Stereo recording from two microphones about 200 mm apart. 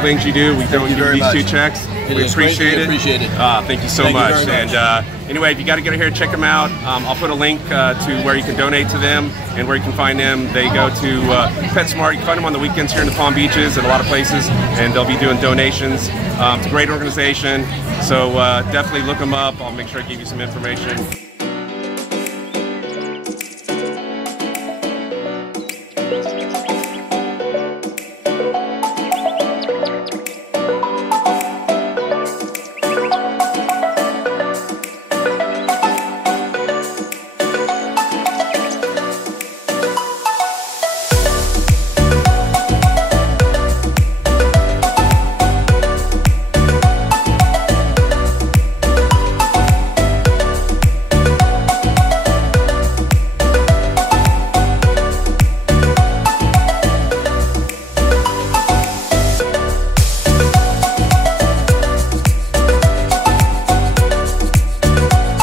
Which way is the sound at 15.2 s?
5° right (ahead or behind).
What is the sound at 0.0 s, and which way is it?
Speech, 5° right (ahead or behind).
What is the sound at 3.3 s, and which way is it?
Speech, centre (ahead or behind).